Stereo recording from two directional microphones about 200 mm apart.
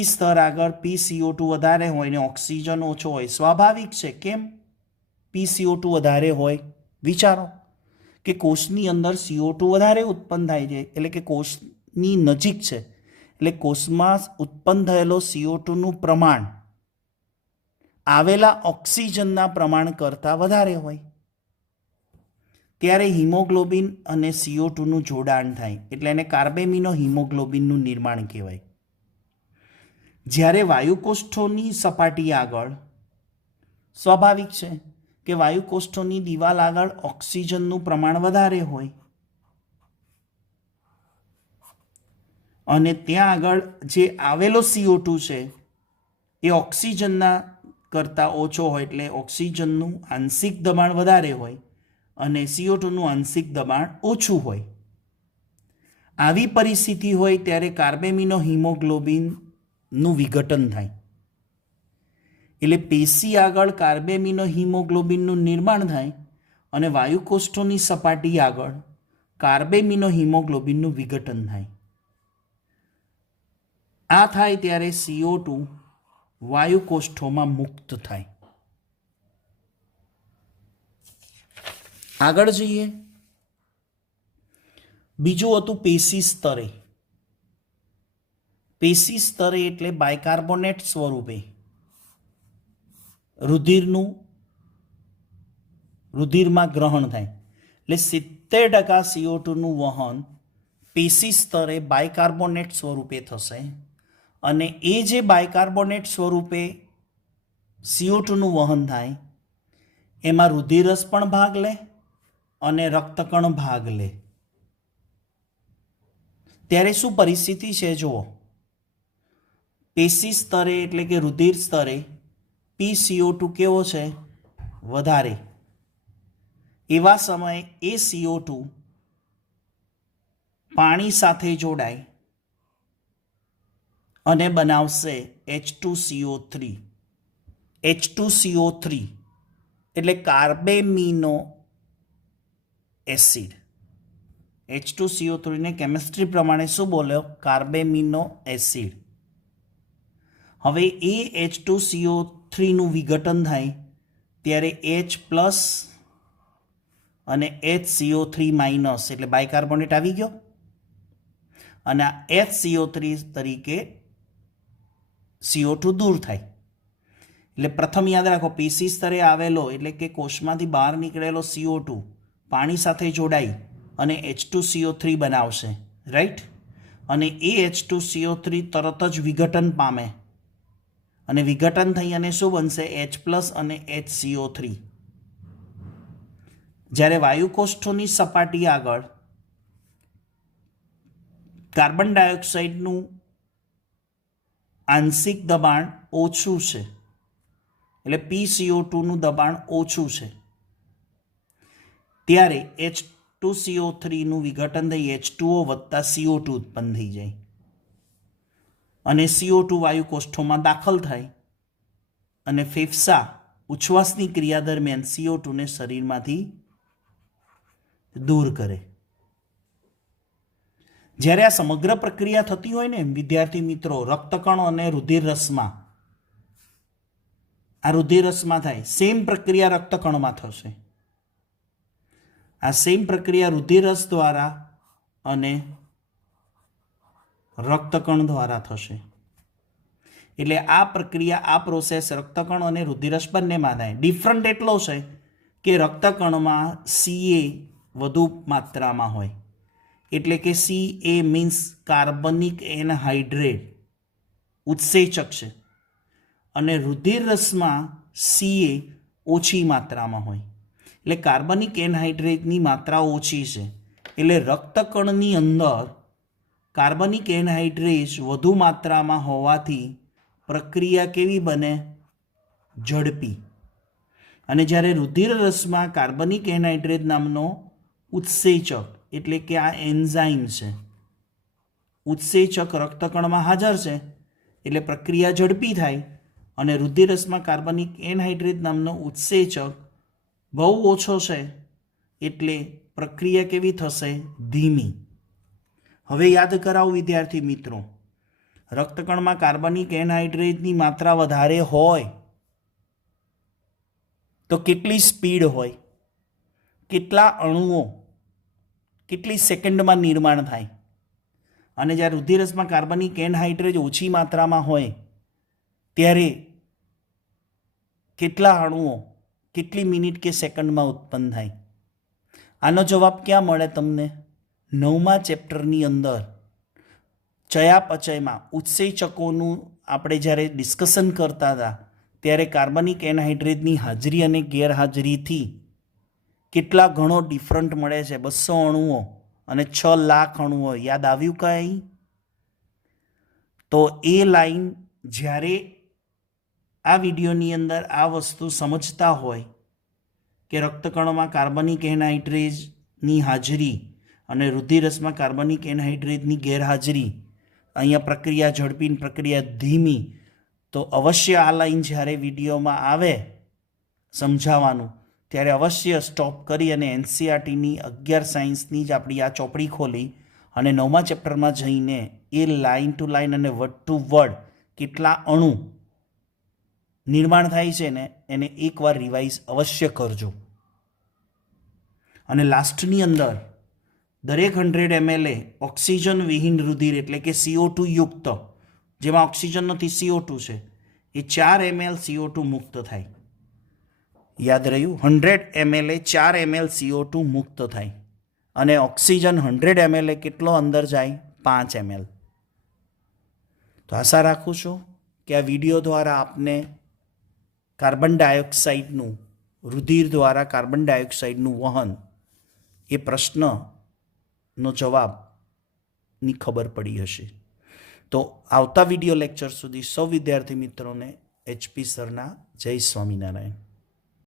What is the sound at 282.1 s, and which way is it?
A man's voice, 30° left (ahead or behind).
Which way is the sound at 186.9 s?
35° left (ahead or behind).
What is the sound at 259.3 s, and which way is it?
A man's voice, 35° left (ahead or behind).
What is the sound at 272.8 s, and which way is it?
A man's voice, 35° left (ahead or behind).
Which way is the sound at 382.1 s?
40° left (ahead or behind).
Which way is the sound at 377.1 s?
40° left (ahead or behind).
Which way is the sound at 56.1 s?
40° left (ahead or behind).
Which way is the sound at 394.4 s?
50° left (ahead or behind).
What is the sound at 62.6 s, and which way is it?
Speech, 40° left (ahead or behind).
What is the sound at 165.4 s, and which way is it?
Speech, 35° left (ahead or behind).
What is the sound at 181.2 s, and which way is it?
Speech, 35° left (ahead or behind).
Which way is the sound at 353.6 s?
35° left (ahead or behind).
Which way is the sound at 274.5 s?
35° left (ahead or behind).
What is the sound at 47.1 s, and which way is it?
Speech, 35° left (ahead or behind).